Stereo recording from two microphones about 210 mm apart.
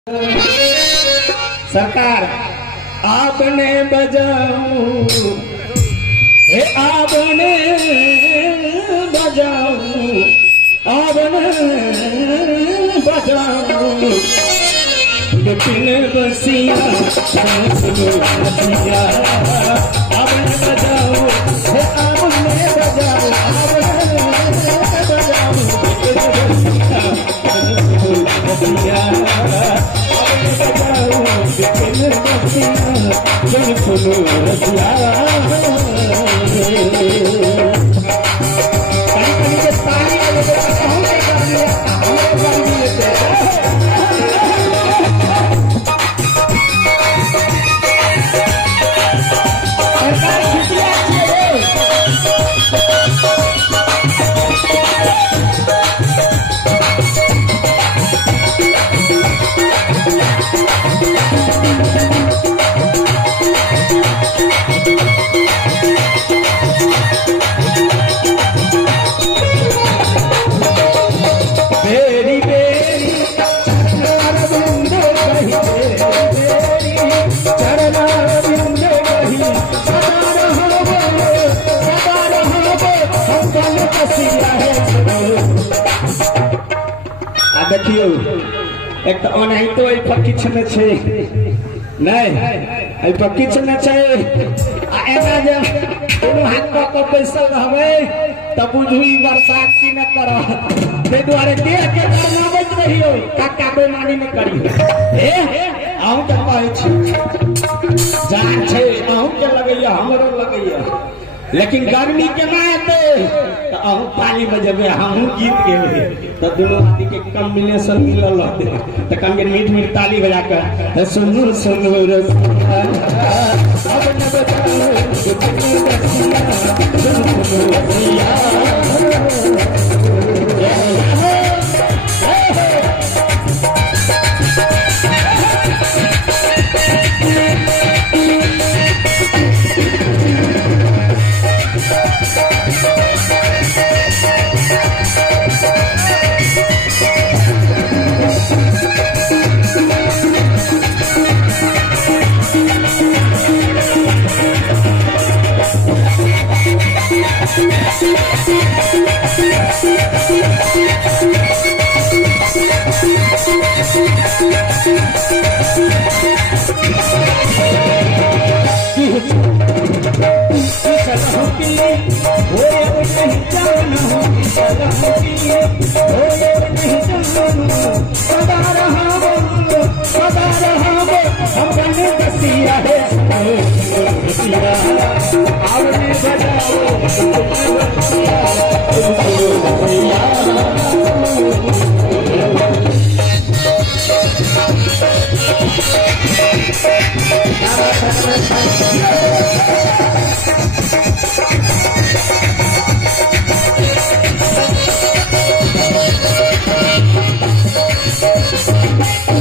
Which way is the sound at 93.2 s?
45° left (ahead or behind).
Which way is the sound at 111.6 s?
45° left (ahead or behind).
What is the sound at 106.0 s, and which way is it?
Music, 45° left (ahead or behind).